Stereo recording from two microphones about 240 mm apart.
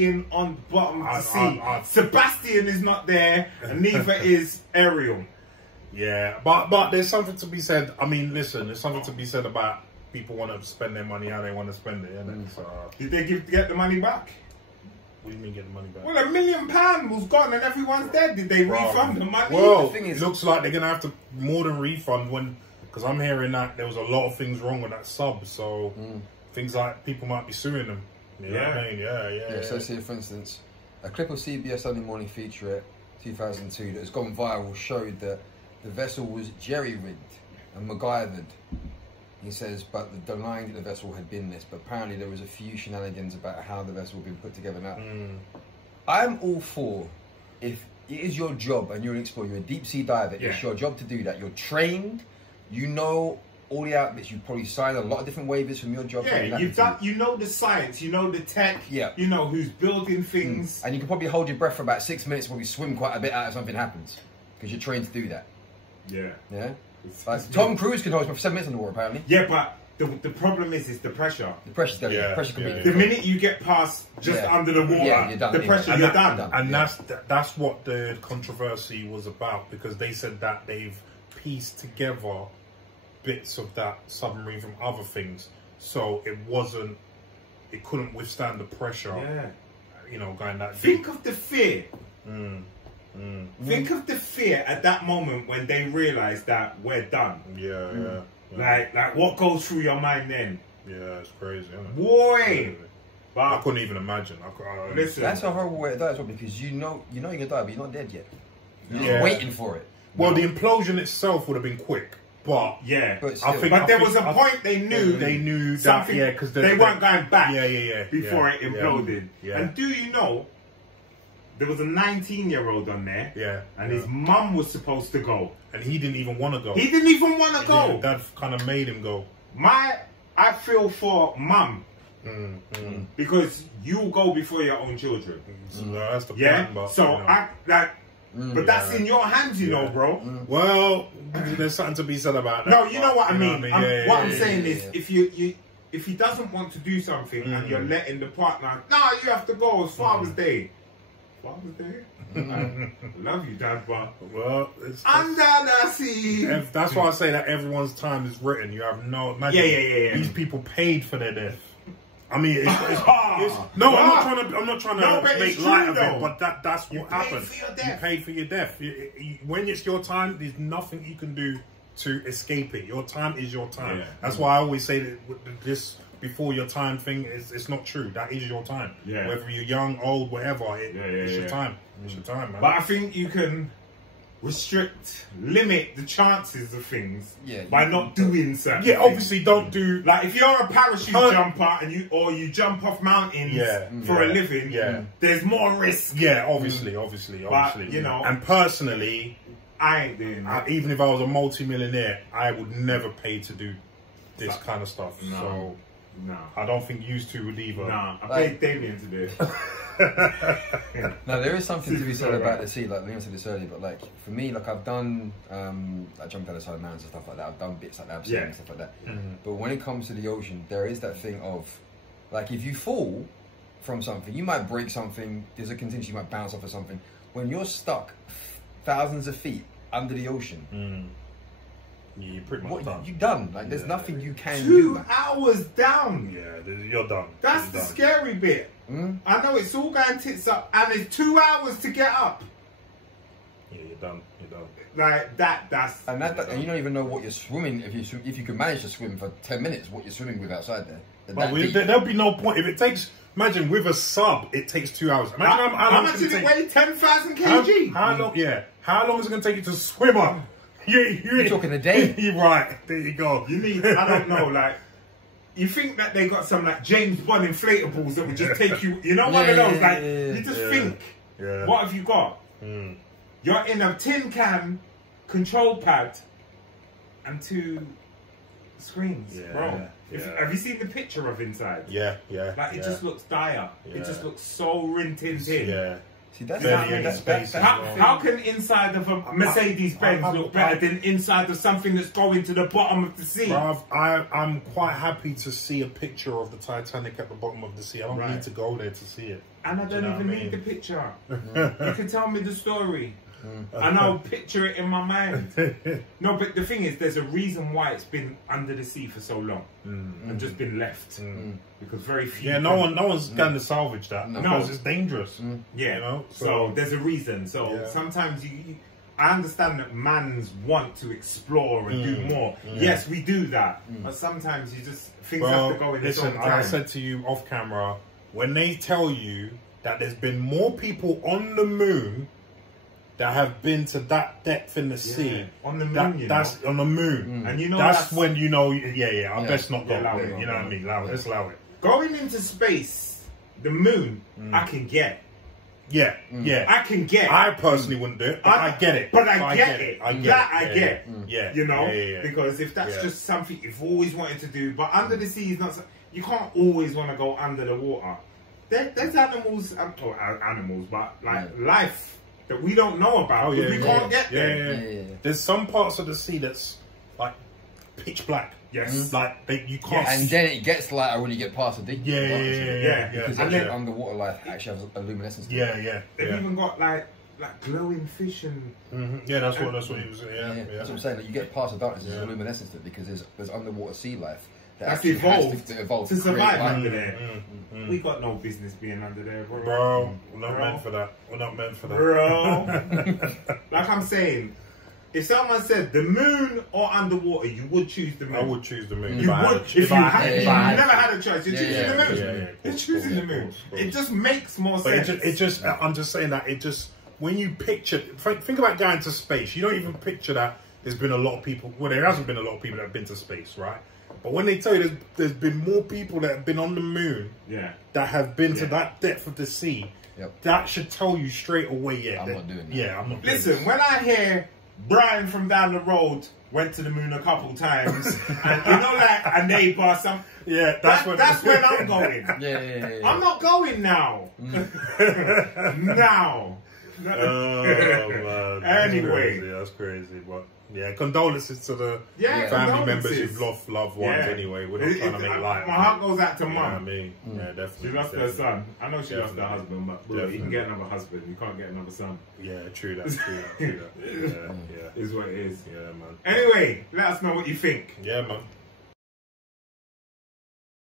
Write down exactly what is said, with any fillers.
on the bottom I, to see. I, I, Sebastian is not there, and neither is Ariel. Yeah, but but there's something to be said. I mean, listen, there's something to be said about people want to spend their money how they want to spend it. Mm. So, did they give get the money back? What do you mean get the money back? Well, a million pound was gone and everyone's dead. Did they Bro. refund the money? Well, the thing is, it looks like they're gonna have to more than refund when, because I'm hearing that there was a lot of things wrong with that sub. So mm. things like people might be suing them. You know yeah. what I mean? Yeah, yeah. Yeah. So, see, for instance, a clip of C B S Sunday Morning Featurette two thousand two that has gone viral showed that the vessel was jerry-rigged and MacGyvered. He says, but the, denying that the vessel had been this, but apparently there was a few shenanigans about how the vessel had been put together. Now, mm. I'm all for, if it is your job and you're an explorer, you're a deep sea diver, yeah. it's your job to do that. You're trained, you know all the outfits, you probably signed a lot of different waivers from your job. Yeah, you've got, you know the science, you know the tech, yeah. you know who's building things. Mm. And you can probably hold your breath for about six minutes, probably swim quite a bit out if something happens, because you're trained to do that. Yeah. Yeah? Like, Tom Cruise can hold for seven minutes underwater, apparently. Yeah, but the, the problem is, is the pressure. The pressure's going yeah, the pressure can yeah, be. The minute you get past just yeah. under the water, yeah, you're done, the pressure, you're, you're done. done. And yeah. that's that's what the controversy was about, because they said that they've pieced together bits of that submarine from other things, so it wasn't, it couldn't withstand the pressure. Yeah. You know, going that deep. Think of the fear. Mm. Mm. Think mm. of the fear at that moment when they realise that we're done. Yeah, mm. yeah, yeah. Like, like what goes through your mind then? Yeah, it's crazy, isn't it? Boy! But I couldn't even imagine. I could, I, listen, that's a horrible way to die as well, because you know, you know you're gonna die, but you're not dead yet. You're yeah. just waiting for it. Well, no. the implosion itself would have been quick. But yeah, but, still, I think, but I there think, was a I point they knew they knew that yeah, because they, they weren't going back. Yeah, yeah, yeah. Before yeah, it imploded. Yeah, yeah. And do you know? There was a nineteen-year-old on there, yeah, and yeah. his mum was supposed to go, and he didn't even want to go. He didn't even want to go. Yeah, that kind of made him go. My, I feel for mum, mm, mm. because you go before your own children. Mm. No, that's the yeah. plan, but, so you know. I that, mm, but yeah, that's in your hands, you yeah. know, bro. Mm. Well, there's something to be said about that. No, you know what I mean. Know what, I mean? Yeah, what yeah, I'm yeah, saying yeah, is, yeah. if you you. if he doesn't want to do something mm. and you're letting the partner, no, you have to go. It's Father's mm. Day. Father's Day? I love you, Dad, but well, it's, under the sea. That's why I say that everyone's time is written. You have no. Imagine, yeah, yeah, yeah, yeah. These people paid for their death. I mean, it's, it's, it's, no, I'm not trying to. I'm not trying to no, make light of it, but that that's what happened. You paid for your death. You, you, when it's your time, there's nothing you can do to escape it. Your time is your time. Yeah. That's why I always say that this before your time thing is it's not true. That is your time. Yeah. Whether you're young, old, whatever, it, yeah, yeah, it's yeah. your time. It's your time, man. But I think you can restrict, limit the chances of things yeah, by not doing certain Yeah, obviously things. Don't do... Like, if you're a parachute uh, jumper and you or you jump off mountains yeah, for yeah, a living, yeah. there's more risk. Yeah, obviously, obviously, obviously. But, you know... And personally, I ain't doing that. I, even if I was a multi-millionaire, I would never pay to do this but, kind of stuff. No, so, no. I don't think you two would either. No, I like, paid Damien to do it. No, there is something to be said about the sea. Like, I said this earlier, but like for me, like I've done, um, I jumped out of side of mountains and stuff like that. I've done bits like that, yeah. and stuff like that. Mm-hmm. But when it comes to the ocean, there is that thing of, like, if you fall from something, you might break something. There's a contingency, you might bounce off of something. When you're stuck thousands of feet under the ocean. Mm. Yeah, you're pretty much what, done. You're done. Like, there's yeah. nothing you can Two do. Two hours down. Yeah, you're done. That's you're the done. scary bit. Mm? I know it's all going tits up, and it's two hours to get up. Yeah, you're done. You're done. Like that. That's and that. And you don't even know what you're swimming. If you if you can manage to swim for ten minutes, what you're swimming with outside there. But we, there, there'll be no point if it takes. Imagine with a sub, it takes two hours. Imagine how, how, how much does it weigh? Ten thousand kg. How, how long? Yeah. How long is it going to take you to swim up? You, you, You're talking a day. You're right. There you go. You mean I don't know, like. You think that they got some like James Bond inflatables that would just take you, you know, yeah, one of those, like, yeah, you just yeah. think, yeah. what have you got? Mm. You're in a tin can control pad and two screens, yeah, bro. Yeah. If, have you seen the picture of inside? Yeah, yeah. Like, it yeah. just looks dire. Yeah. It just looks so rin tin tin. Yeah. See, that's that, that, that, that, how, how can inside of a Mercedes Benz look better than inside of something that's going to the bottom of the sea? Bruv, I, I'm quite happy to see a picture of the Titanic at the bottom of the sea. I don't right. need to go there to see it. And I don't Do even I mean? need the picture. You can tell me the story. And I'll picture it in my mind. No, but the thing is, there's a reason why it's been under the sea for so long mm. and just been left mm. because very few. Yeah, no one, no one's mm. going to salvage that no. because it's dangerous. Mm. Yeah, you know? so, so there's a reason. So yeah. sometimes you, you, I understand that mans want to explore and mm. do more. Mm. Yes, we do that, mm. but sometimes you just things well, have to go in. Listen, like I said to you off camera, when they tell you that there's been more people on the moon that have been to that depth in the yeah. sea on the moon, that, you that's know? on the moon, mm. and you know that's, that's when you know. Yeah, yeah. I'll yeah. best not go yeah, there. It, you know what I mean? Allow it. Let's allow it. Going into space, the moon, mm. I can get. Yeah, mm. yeah. I can get. I personally wouldn't do it, but I, I get it. But I, I get, get it. I get that. It. I yeah, get. Yeah. yeah. You know, yeah, yeah, yeah. because if that's yeah. just something you've always wanted to do, but under the sea is not. You can't always want to go under the water. There, there's animals, um, or animals, but like yeah. life. That we don't know about, oh, yeah, we yeah, can't yeah. get there. Yeah, yeah, yeah. There's some parts of the sea that's like pitch black. Yes, mm. like they, you can't. Yes. And then it gets lighter when you get past the deep. Yeah, yeah, yeah, yeah, yeah. Because yeah. yeah. underwater life actually has a luminescence. Yeah, yeah. They've yeah. even got like like glowing fish and. Mm-hmm. Yeah, that's what that's what he was saying. Yeah, yeah. yeah. That's what I'm saying. Like, you get past the darkness, there's yeah. a luminescence to it because there's there's underwater sea life. That That's evolved to, evolve to survive under there. Mm, mm, mm. We got no business being under there, bro. Bro, we're not bro. meant for that. We're not meant for that. Bro. Like I'm saying, if someone said the moon or underwater, you would choose the moon. I would choose the moon. You if would. If, if you, had, if yeah, you never had a choice, you're yeah, choosing yeah, the moon. Yeah, yeah, yeah, you're choosing yeah, the moon. Course, course. It just makes more but sense. It just, it just, I'm just saying that it just, when you picture, think about going to space, you don't even picture that there's been a lot of people, well, there hasn't been a lot of people that have been to space, right? But when they tell you there's, there's been more people that have been on the moon yeah. that have been yeah. to that depth of the sea, yep. that should tell you straight away, yeah. I'm not doing that. Yeah, I'm not doing Listen, this. when I hear Brian from down the road went to the moon a couple times, and you know, like a neighbour, some, yeah, that's, that, when, that's when I'm going. Yeah, yeah, yeah, yeah. I'm not going now. Mm. now. Oh, man. Anyway. That's crazy, that's crazy, but... Yeah, condolences to the yeah, family members who've lost loved ones yeah. anyway. We're not it, trying it, to make light. My heart goes out to mum. Yeah, I mean, mm. yeah, definitely. She lost definitely. her son. I know she definitely. lost her husband, but bro, you can get another husband. You can't get another son. Yeah, true that, true that, true that. Yeah, yeah. Is what it is. Yeah, man. Anyway, let us know what you think. Yeah, man.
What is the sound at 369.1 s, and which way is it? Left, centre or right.
Speech, centre.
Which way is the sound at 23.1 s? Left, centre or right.
Centre.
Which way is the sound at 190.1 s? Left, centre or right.
Left.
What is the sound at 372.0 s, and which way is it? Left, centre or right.
Speech, centre.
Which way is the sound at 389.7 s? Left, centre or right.
Centre.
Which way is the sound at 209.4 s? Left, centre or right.
Centre.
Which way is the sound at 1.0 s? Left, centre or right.
Centre.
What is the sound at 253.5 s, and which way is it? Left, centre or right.
A man's voice, centre.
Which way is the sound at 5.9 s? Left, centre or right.
Centre.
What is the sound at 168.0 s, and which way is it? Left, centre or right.
Speech, centre.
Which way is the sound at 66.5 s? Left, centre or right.
Centre.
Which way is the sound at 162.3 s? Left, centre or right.
Centre.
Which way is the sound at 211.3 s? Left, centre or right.
Centre.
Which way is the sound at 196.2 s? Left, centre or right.
Centre.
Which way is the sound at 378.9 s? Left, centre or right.
Centre.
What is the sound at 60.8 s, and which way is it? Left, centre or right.
Speech, centre.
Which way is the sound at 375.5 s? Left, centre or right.
Centre.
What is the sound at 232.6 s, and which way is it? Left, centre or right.
Speech, centre.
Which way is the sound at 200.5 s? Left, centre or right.
Centre.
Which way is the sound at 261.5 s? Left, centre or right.
Centre.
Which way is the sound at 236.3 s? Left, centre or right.
Centre.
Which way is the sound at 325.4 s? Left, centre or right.
Centre.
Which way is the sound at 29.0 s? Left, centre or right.
Centre.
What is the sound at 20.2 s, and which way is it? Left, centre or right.
Speech, centre.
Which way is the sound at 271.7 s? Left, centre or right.
Left.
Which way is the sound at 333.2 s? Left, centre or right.
Centre.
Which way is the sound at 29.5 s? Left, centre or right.
Centre.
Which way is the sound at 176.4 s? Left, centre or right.
Centre.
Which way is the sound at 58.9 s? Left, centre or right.
Centre.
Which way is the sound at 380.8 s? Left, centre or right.
Centre.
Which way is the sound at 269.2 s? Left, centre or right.
Centre.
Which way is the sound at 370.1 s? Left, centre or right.
Centre.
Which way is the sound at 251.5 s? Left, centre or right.
Centre.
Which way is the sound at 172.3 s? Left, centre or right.
Centre.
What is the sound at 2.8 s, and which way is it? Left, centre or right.
A man's voice, left.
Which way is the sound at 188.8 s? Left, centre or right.
Centre.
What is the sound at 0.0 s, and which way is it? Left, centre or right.
A man's voice, left.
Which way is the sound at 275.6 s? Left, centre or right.
Left.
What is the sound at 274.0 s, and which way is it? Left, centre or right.
Speech, left.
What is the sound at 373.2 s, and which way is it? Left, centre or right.
Speech, centre.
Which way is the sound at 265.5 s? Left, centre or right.
Left.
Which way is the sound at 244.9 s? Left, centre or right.
Left.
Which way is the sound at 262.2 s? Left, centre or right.
Centre.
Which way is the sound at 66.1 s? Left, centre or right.
Left.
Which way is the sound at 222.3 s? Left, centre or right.
Centre.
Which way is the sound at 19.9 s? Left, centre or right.
Centre.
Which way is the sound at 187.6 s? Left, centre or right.
Left.